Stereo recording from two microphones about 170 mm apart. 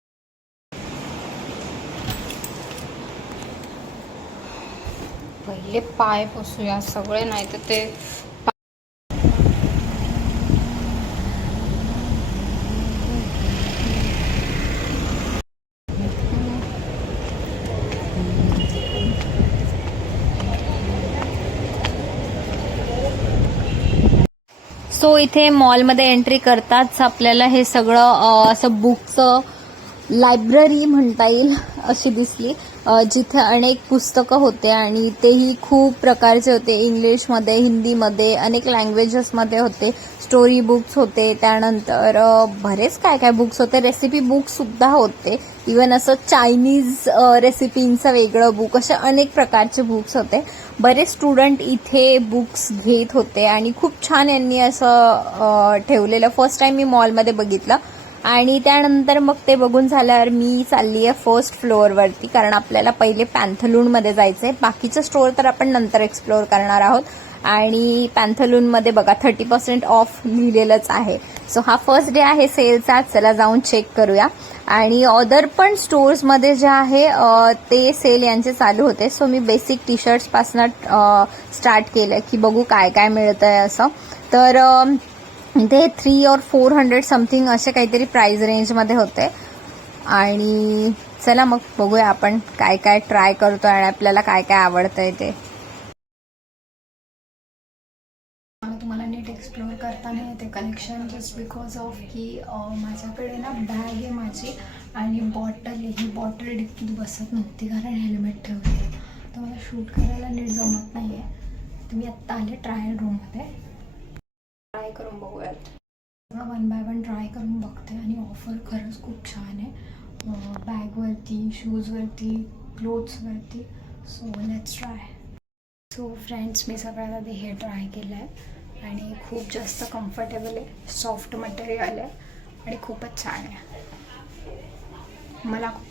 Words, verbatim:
पहिले पाय पुसूया सगळे, नाही तर ते सो इथे मॉलमध्ये एंट्री करताच आपल्याला हे सगळं असं बुकचं लायब्ररी म्हणता येईल अशी दिसली, जिथे अनेक पुस्तकं होते आणि तेही खूप प्रकारचे होते. इंग्लिशमध्ये, हिंदीमध्ये, अनेक लँग्वेजेसमध्ये होते. स्टोरी बुक्स होते, त्यानंतर बरेच काय काय बुक्स होते. रेसिपी बुकसुद्धा होते. इवन असं चायनीज रेसिपींचं वेगळं बुक, असे अनेक प्रकारचे बुक्स होते. बरेच स्टुडंट इथे बुक्स घेत होते आणि खूप छान यांनी असं ठेवलेलं. फर्स्ट टाइम मी मॉलमध्ये बघितलं आणि त्यानंतर मग ते बघून झाल्यावर मी चालली आहे फर्स्ट फ्लोअरवरती, कारण आपल्याला पहिले पॅन्थलूनमध्ये जायचं आहे. बाकीचं स्टोअर तर आपण नंतर एक्सप्लोअर करणार आहोत. आणि पॅन्थलूनमध्ये बघा थर्टी पर्सेंट ऑफ लिहिलेलंच आहे. सो हा फर्स्ट डे आहे सेलचा, चला जाऊन चेक करूया. आणि अदर पण स्टोर्समध्ये जे आहे ते सेल यांचे चालू होते. सो मी बेसिक टी शर्ट्सपासून स्टार्ट केलं की बघू काय काय मिळतं आहे असं. तर इथे थ्री और फोर हंड्रेड समथिंग असे काहीतरी प्राइस रेंजमध्ये होते. आणि चला मग बघूया आपण काय काय ट्राय करतो आणि आपल्याला काय काय आवडतंय ते. तुम्हाला नीट एक्सप्लोअर करता नाही येते कलेक्शन जस्ट बिकॉज ऑफ की माझ्याकडे ना बॅग आहे माझी आणि बॉटल आहे. ही बॉटल डिक्कीत बसत नव्हती कारण हेल्मेट ठेवले, तर मला शूट करायला नीट जमत नाही आहे. तुम्ही आत्ता आले ट्रायल रूममध्ये, ट्राय करून बघूयात. वन बाय वन ट्राय करून बघते आणि ऑफर खरंच खूप छान आहे बॅगवरती, शूजवरती, क्लोथ्सवरती. So let's try. So friends, मी सगळ्यात आधी हे ट्राय केलं आहे आणि खूप जास्त कम्फर्टेबल आहे, सॉफ्ट मटेरियल आहे आणि खूपच छान आहे. मला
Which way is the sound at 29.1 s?
25° right (ahead or behind).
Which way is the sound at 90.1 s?
20° right (ahead or behind).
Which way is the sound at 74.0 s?
20° right (ahead or behind).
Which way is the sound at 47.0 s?
5° left (ahead or behind).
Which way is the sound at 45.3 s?
20° right (ahead or behind).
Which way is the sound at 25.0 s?
10° right (ahead or behind).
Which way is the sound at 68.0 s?
15° right (ahead or behind).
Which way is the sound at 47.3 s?
15° right (ahead or behind).